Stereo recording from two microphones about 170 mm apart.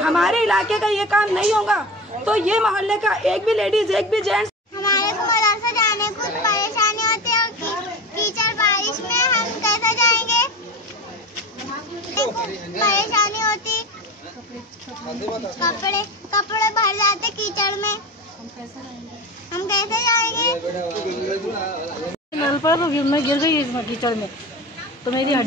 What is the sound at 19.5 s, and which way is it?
Speech, 20° left (ahead or behind).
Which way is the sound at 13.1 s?
25° left (ahead or behind).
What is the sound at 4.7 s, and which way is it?
Children playing, 20° left (ahead or behind).